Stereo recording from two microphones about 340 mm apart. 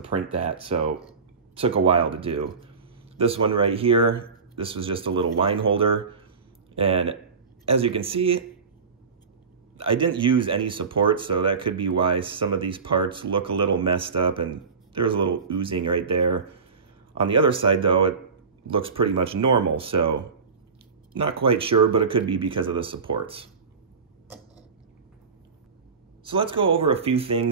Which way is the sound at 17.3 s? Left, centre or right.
Centre.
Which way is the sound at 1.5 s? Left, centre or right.
Centre.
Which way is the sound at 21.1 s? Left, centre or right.
Centre.